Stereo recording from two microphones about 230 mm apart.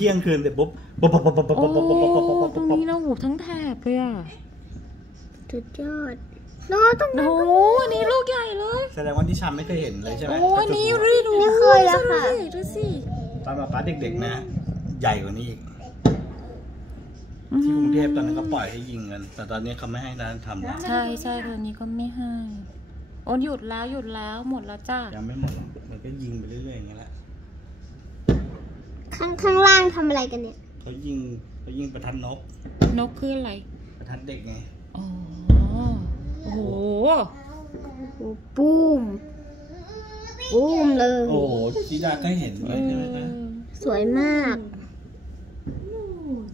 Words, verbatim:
เที่ยงคืนเสร็จปุ๊บปุ๊บปุ๊บปุ๊บปุ๊บปุ๊บปุ๊บปุ๊บปุ๊บตรงนี้เราหูทั้งแถบเลยอ่ะสุดยอดน้องต้องโอ้โหอันนี้ลูกใหญ่เลยแสดงว่าที่ชามไม่เคยเห็นเลยใช่ไหมโอ้อันนี้รีดูไม่เคยแล้วค่ะดูสิตอนป้าเด็กๆนะใหญ่กว่านี้อีกที่กรุงเทพตอนนั้นก็ปล่อยให้ยิงกันแต่ตอนนี้เขาไม่ให้ร้านทำแล้วใช่ใช่ตอนนี้ก็ไม่ให้โอ้หยุดแล้วหยุดแล้วหมดแล้วจ้ายังไม่หมดมันก็ยิงไปเรื่อยๆอย่างเงี้ยแหละข้างข้างล่างทำอะไรกันเนี่ยเขายิงเขายิงประทัดนกนกคืออะไรประทัดเด็กไงอ๋อโอ้โหปุ้มปุ้มเลยโอ้โหจีดาก็เห็นเลยใช่ไหมคะสวยมาก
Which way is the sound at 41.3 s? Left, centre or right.
Centre.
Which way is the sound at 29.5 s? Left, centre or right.
Centre.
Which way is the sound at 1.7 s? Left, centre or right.
Centre.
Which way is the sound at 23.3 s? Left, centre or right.
Centre.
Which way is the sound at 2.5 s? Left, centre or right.
Centre.